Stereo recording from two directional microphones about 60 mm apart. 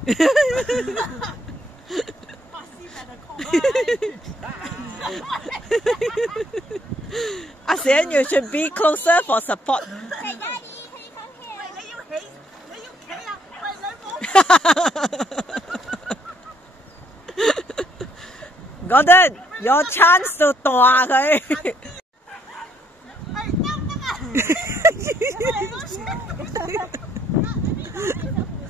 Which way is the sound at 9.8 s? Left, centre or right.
Centre.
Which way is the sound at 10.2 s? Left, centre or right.
Left.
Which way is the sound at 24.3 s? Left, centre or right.
Right.